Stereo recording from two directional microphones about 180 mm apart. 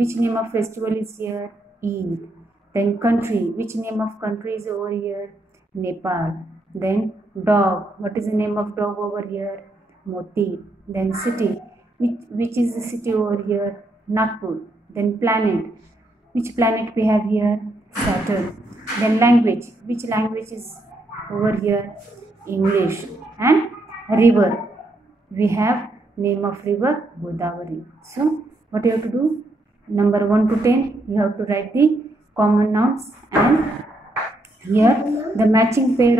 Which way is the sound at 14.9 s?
15° right (ahead or behind).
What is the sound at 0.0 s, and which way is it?
A woman's voice, 15° right (ahead or behind).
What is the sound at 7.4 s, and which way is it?
A woman's voice, 15° right (ahead or behind).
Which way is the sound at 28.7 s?
15° right (ahead or behind).